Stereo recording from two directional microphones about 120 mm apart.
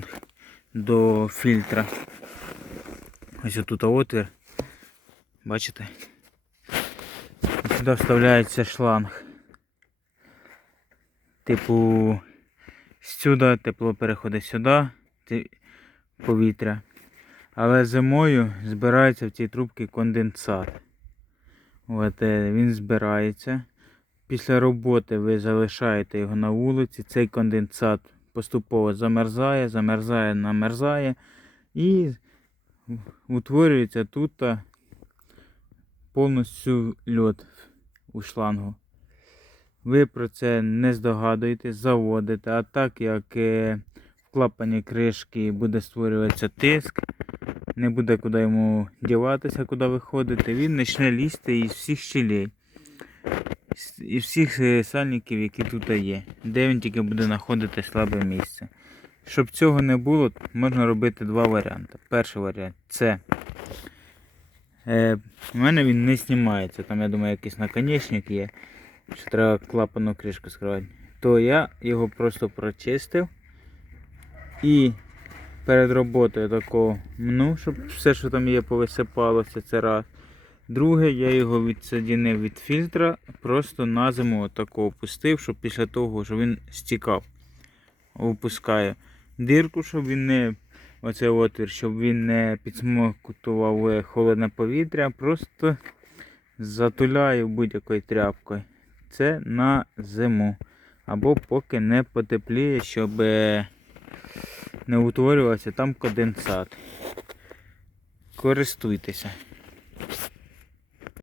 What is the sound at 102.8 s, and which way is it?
A man's voice, centre (ahead or behind).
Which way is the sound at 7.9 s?
10° right (ahead or behind).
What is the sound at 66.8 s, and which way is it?
Speech, centre (ahead or behind).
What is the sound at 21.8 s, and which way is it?
Speech, 5° right (ahead or behind).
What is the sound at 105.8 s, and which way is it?
Speech, 10° right (ahead or behind).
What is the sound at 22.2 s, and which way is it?
Speech, 5° right (ahead or behind).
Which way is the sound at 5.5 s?
10° left (ahead or behind).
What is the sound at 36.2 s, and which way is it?
Speech, 10° right (ahead or behind).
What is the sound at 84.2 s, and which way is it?
Speech, 10° left (ahead or behind).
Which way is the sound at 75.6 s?
5° right (ahead or behind).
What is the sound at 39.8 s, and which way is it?
Speech, 15° right (ahead or behind).